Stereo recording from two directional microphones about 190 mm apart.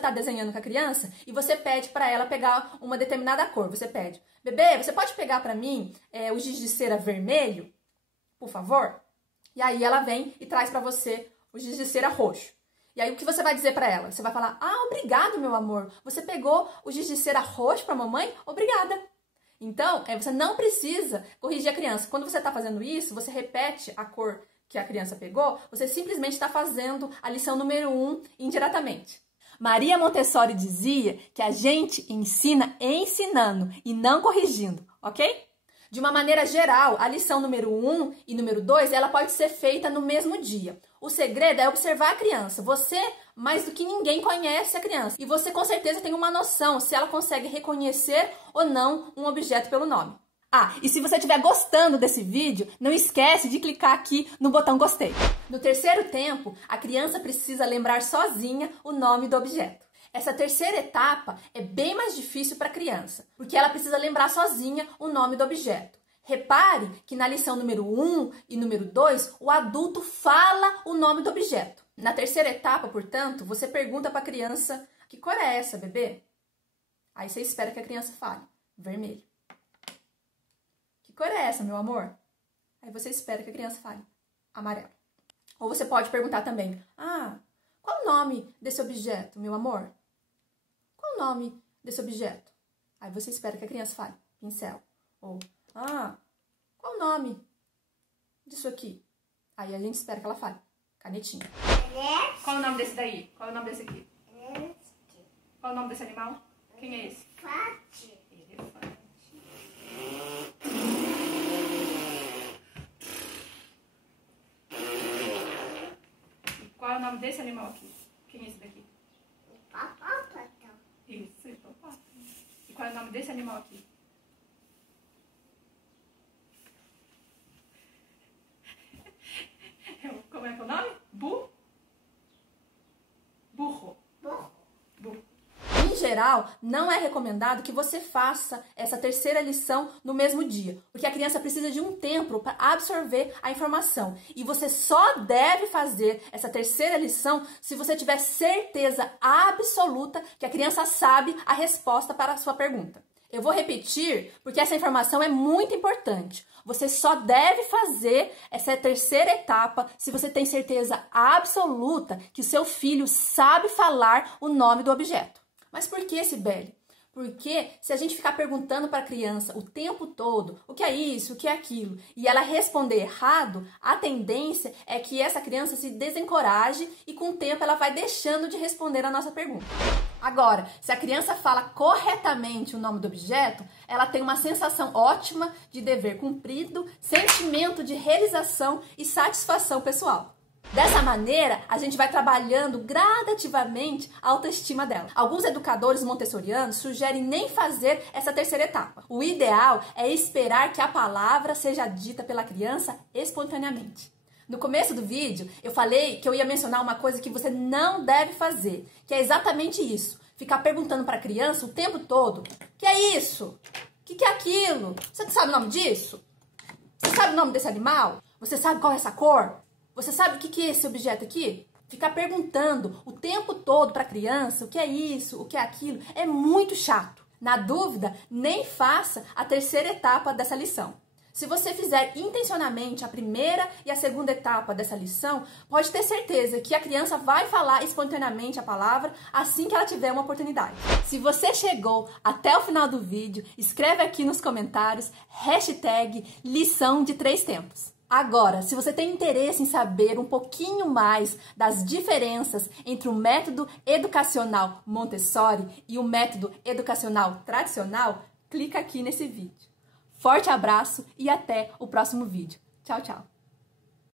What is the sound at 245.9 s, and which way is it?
Speech, 5° left (ahead or behind).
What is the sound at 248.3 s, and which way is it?
Speech, centre (ahead or behind).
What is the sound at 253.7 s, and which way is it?
Speech, centre (ahead or behind).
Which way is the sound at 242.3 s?
10° left (ahead or behind).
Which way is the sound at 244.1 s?
5° left (ahead or behind).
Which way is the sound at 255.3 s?
Centre (ahead or behind).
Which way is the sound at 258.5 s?
5° right (ahead or behind).